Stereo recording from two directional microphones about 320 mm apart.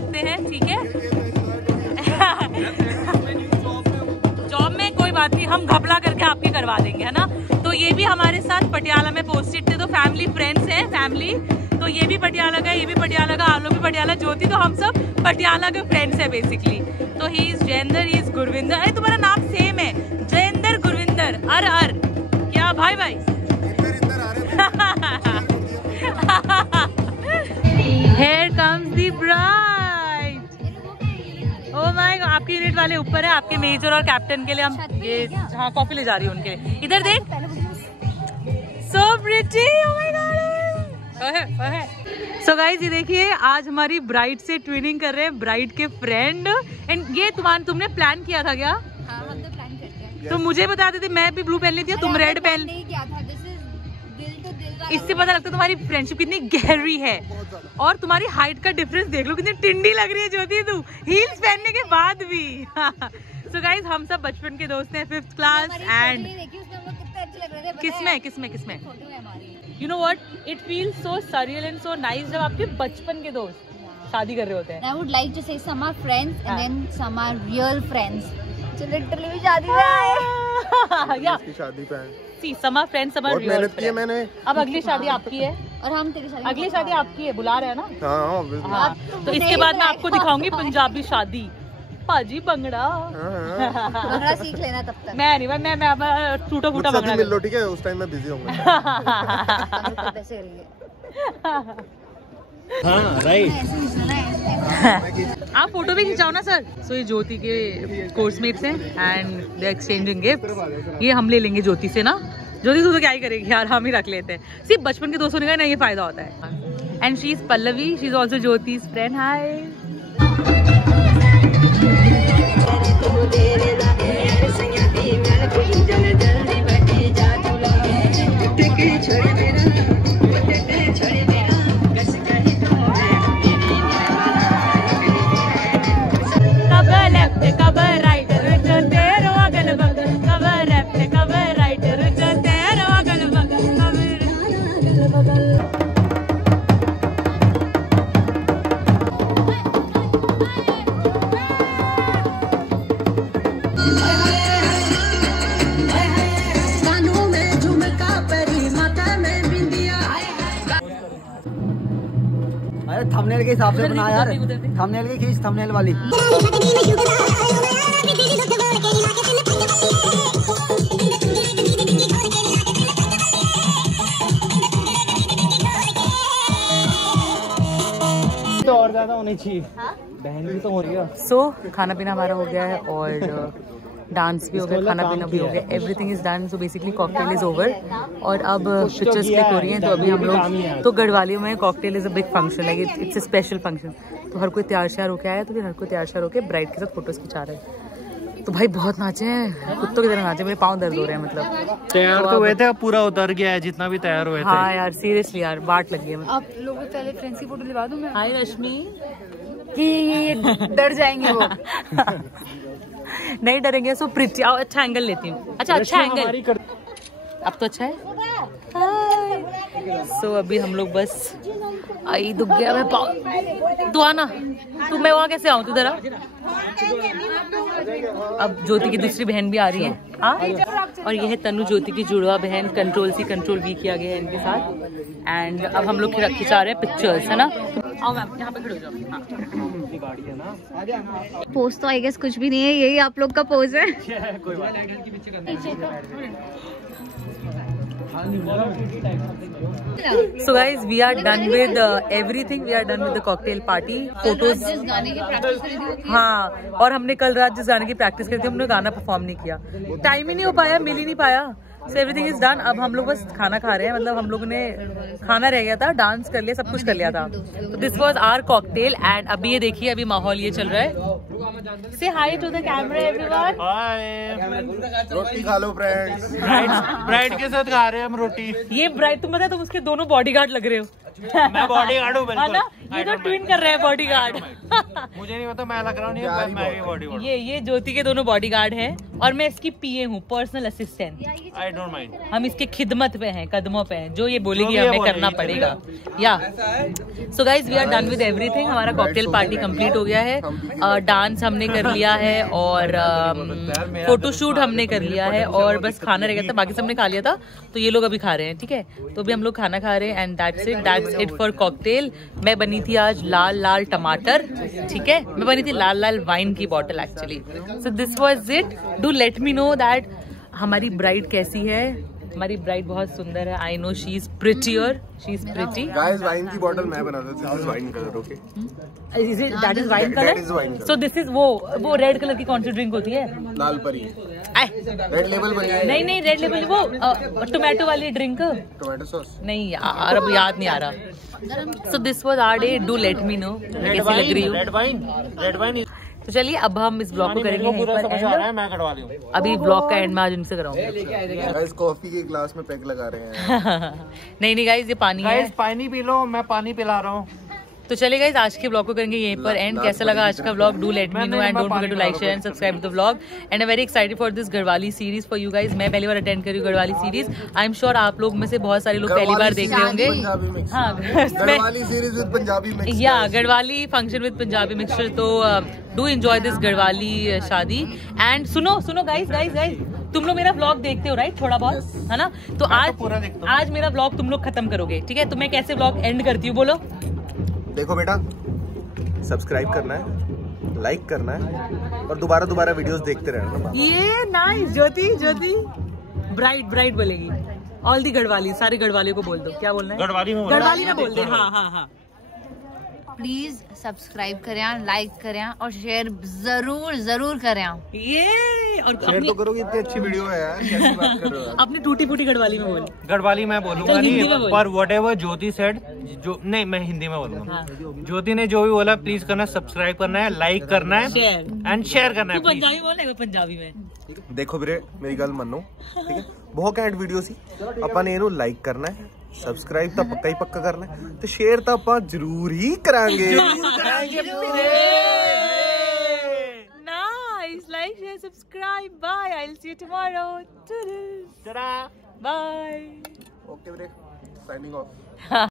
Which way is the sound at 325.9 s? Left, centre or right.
Centre.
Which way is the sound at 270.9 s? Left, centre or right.
Right.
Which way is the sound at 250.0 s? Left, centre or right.
Right.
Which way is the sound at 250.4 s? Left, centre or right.
Centre.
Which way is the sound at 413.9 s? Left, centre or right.
Centre.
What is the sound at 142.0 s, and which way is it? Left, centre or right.
Music, right.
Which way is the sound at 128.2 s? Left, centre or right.
Right.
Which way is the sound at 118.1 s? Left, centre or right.
Centre.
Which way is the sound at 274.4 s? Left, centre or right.
Right.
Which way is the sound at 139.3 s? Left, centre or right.
Centre.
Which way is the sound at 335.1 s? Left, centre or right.
Centre.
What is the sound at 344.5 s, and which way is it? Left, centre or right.
Speech, centre.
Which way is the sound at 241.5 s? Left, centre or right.
Centre.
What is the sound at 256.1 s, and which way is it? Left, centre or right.
Speech, centre.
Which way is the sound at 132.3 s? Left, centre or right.
Centre.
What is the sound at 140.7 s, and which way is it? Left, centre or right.
Music, centre.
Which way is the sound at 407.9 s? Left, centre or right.
Left.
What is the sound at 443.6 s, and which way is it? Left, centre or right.
A man's voice, centre.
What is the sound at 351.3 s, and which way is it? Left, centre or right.
Speech, centre.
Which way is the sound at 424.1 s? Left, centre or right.
Centre.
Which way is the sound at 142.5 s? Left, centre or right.
Centre.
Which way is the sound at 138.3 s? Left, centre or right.
Right.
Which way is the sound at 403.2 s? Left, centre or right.
Centre.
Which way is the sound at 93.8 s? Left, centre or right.
Centre.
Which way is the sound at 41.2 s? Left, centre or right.
Centre.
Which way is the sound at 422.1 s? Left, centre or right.
Centre.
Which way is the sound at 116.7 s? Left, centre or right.
Centre.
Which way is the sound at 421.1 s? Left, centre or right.
Centre.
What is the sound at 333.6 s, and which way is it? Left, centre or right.
A man's voice, centre.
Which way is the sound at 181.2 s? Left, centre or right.
Centre.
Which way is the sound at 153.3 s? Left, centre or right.
Centre.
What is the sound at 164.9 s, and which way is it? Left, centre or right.
Speech, centre.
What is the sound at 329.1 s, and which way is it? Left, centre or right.
Speech, centre.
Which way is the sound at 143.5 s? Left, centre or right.
Right.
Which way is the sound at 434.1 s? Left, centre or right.
Centre.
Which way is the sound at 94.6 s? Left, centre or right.
Centre.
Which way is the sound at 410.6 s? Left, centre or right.
Left.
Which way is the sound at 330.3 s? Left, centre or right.
Centre.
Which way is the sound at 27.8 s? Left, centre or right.
Right.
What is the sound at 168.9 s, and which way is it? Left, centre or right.
Music, centre.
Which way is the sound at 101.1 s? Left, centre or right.
Centre.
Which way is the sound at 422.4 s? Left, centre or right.
Centre.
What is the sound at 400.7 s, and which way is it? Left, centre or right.
A man's voice, centre.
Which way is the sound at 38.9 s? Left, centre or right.
Centre.